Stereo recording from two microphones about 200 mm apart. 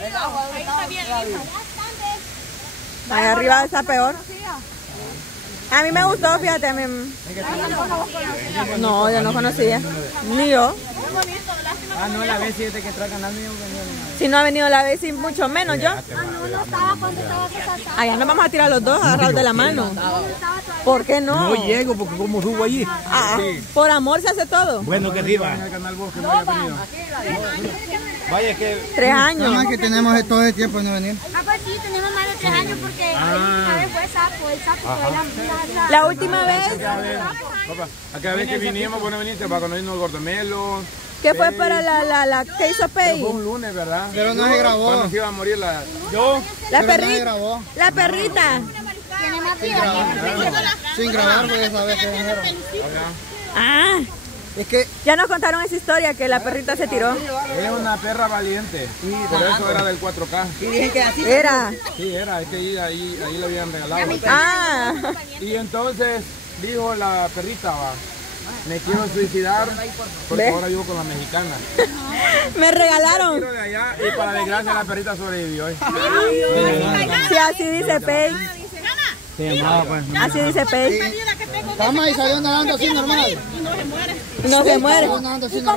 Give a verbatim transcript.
Ahí está bien. Ahí arriba está peor. A mí me gustó, fíjate. A mí... No, yo no conocía. Ni yo. Ah, no, la vez siete que tragan las niños. Si no ha venido la vez, y mucho menos yo. Ah, no, no estaba cuando estaba casada. Allá nos vamos a tirar los dos, agarrados de la mano. ¿Por qué no? No llego porque como subo allí. Ah, por amor se hace todo. Bueno, que arriba. Vaya que... Tres años. Nada más que tenemos todo el tiempo de no venir. Ah, pues sí, tenemos más de tres años porque la última vez fue sapo, el sapo fue la... La última vez... Aquella vez que vinimos, bueno, viniste para cuando vino el Gordomelo. ¿Qué fue para la, la, la que hizo Pei? Fue un lunes, ¿verdad? Pero no se grabó. Cuando se iba a morir la... Yo. La perrita. No la perrita. Tiene más vida. Sin grabar, pues esa vez que vinieron. Ah. Es que ya nos contaron esa historia que la perrita se tiró. Es una perra valiente. Sí, por eso era del cuatro K. Y dije que así era. Sí, era. Es que ahí, ahí, ahí le habían regalado. Ah. Y entonces dijo la perrita, va. Me quiero suicidar porque ¿Ve? ahora vivo con la mexicana. Me regalaron. Me de allá y para desgracia la perrita sobrevivió. Sí, así dice Pei. Sí, no, pues, no. Así dice Pei. Tama y salió nadando así normal. Y no se muere. Y no se muere.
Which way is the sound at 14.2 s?
5° left (ahead or behind).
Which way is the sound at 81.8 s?
25° right (ahead or behind).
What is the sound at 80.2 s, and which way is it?
Speech, 10° left (ahead or behind).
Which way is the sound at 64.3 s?
5° left (ahead or behind).